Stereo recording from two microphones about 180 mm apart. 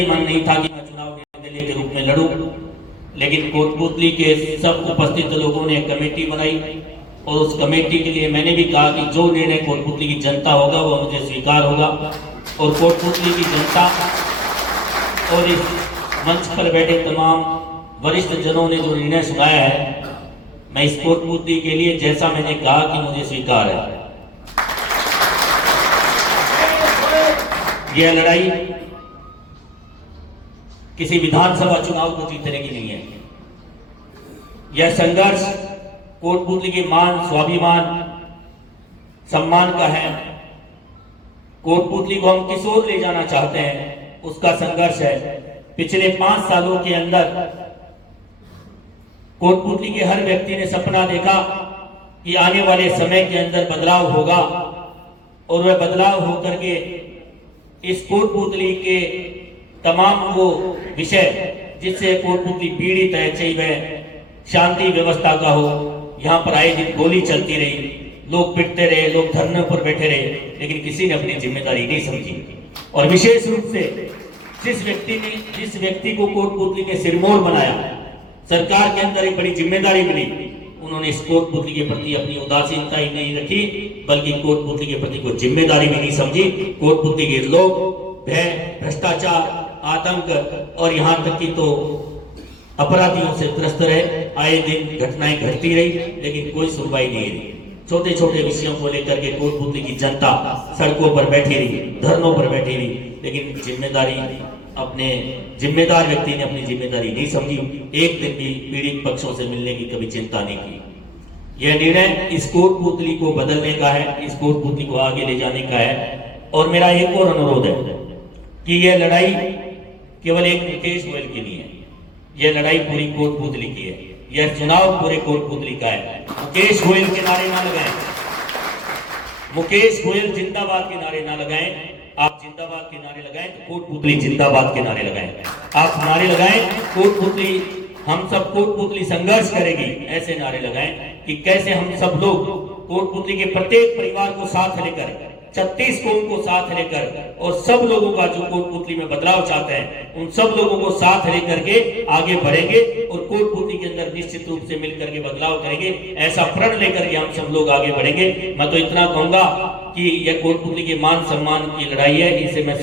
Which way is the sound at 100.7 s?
40° left (ahead or behind).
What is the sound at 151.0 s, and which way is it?
A man's voice, 45° left (ahead or behind).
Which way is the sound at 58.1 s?
45° left (ahead or behind).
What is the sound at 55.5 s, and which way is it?
A man's voice, 45° left (ahead or behind).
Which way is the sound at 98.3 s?
40° left (ahead or behind).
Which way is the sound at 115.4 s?
40° left (ahead or behind).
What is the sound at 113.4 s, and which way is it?
Speech, 40° left (ahead or behind).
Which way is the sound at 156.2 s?
45° left (ahead or behind).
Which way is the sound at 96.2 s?
45° left (ahead or behind).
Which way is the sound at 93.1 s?
40° left (ahead or behind).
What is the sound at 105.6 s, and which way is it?
A man's voice, 45° left (ahead or behind).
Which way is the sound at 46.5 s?
40° left (ahead or behind).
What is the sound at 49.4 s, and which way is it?
A man's voice, 45° left (ahead or behind).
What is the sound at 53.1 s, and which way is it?
A man's voice, 45° left (ahead or behind).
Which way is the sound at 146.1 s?
45° left (ahead or behind).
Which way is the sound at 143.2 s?
45° left (ahead or behind).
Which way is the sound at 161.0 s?
40° left (ahead or behind).